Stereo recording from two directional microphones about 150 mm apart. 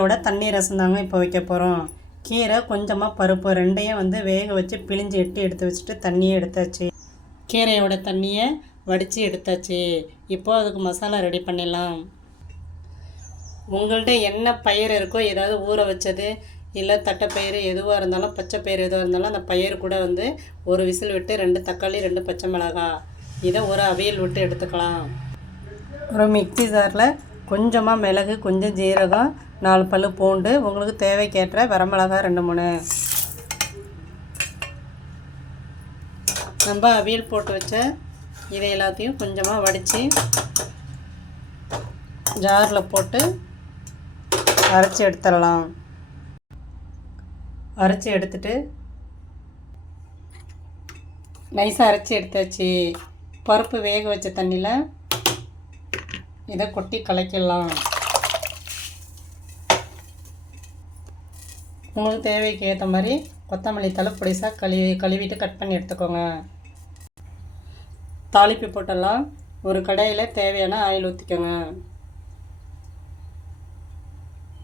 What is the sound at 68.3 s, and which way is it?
Speech, 15° left (ahead or behind).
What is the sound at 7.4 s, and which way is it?
Speech, 50° left (ahead or behind).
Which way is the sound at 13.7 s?
45° left (ahead or behind).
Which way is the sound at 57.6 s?
20° right (ahead or behind).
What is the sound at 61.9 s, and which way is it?
Speech, 20° left (ahead or behind).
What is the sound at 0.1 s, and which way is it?
Speech, 25° left (ahead or behind).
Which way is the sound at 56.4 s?
20° left (ahead or behind).